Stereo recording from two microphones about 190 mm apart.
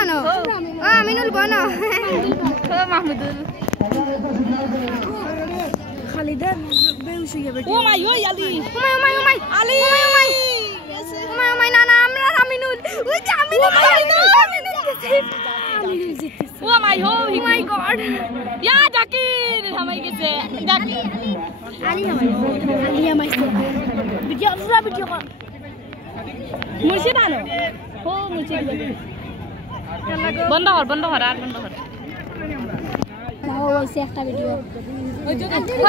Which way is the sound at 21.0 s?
50° left (ahead or behind).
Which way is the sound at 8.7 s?
Centre (ahead or behind).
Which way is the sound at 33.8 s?
30° left (ahead or behind).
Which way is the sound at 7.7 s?
35° right (ahead or behind).